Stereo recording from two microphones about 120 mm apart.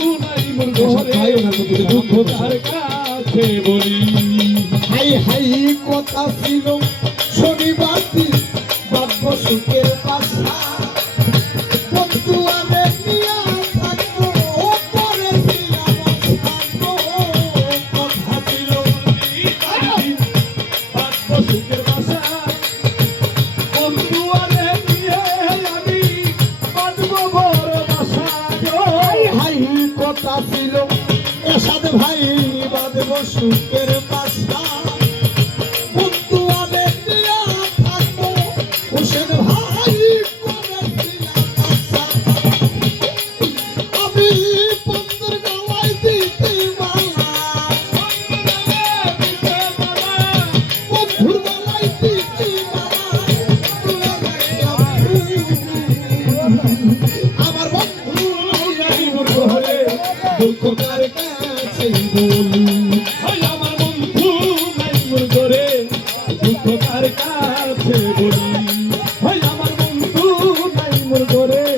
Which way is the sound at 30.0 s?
20° left (ahead or behind).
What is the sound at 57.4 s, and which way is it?
Music, 20° left (ahead or behind).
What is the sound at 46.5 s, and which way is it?
Music, 20° left (ahead or behind).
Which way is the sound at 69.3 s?
25° left (ahead or behind).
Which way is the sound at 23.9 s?
30° left (ahead or behind).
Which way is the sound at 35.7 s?
15° left (ahead or behind).